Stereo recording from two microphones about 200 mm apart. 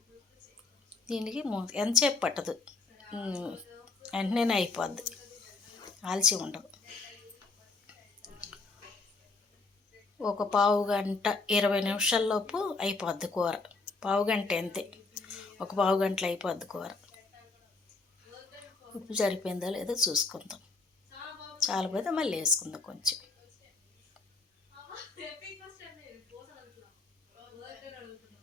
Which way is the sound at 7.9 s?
5° right (ahead or behind).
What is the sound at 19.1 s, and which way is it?
Speech, 5° right (ahead or behind).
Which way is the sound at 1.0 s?
5° right (ahead or behind).